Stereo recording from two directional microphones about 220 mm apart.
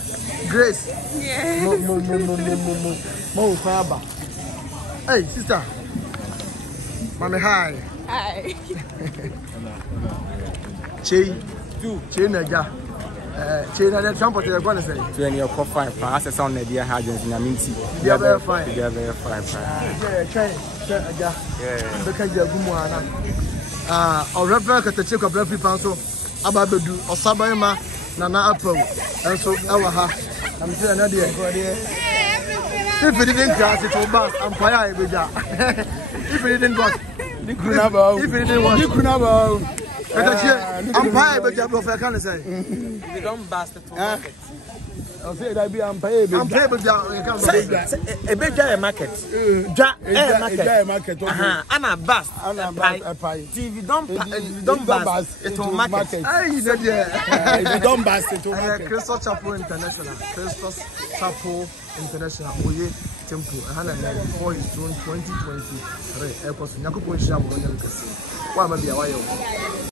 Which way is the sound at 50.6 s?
40° right (ahead or behind).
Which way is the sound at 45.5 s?
5° right (ahead or behind).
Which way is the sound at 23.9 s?
5° right (ahead or behind).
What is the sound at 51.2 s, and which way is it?
Speech, centre (ahead or behind).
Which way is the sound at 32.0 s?
35° right (ahead or behind).